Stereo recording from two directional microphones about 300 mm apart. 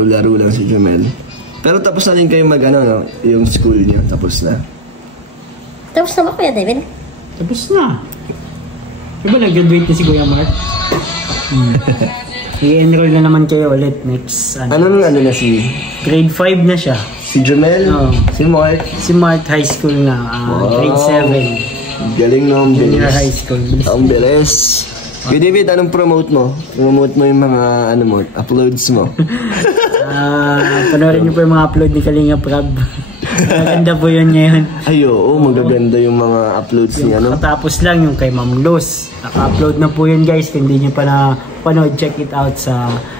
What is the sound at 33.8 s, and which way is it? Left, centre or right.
A man's voice, centre.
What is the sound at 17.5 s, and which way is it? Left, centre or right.
Speech, centre.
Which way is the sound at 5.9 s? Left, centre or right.
Centre.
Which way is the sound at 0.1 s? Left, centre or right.
Right.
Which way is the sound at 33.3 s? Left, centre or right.
Left.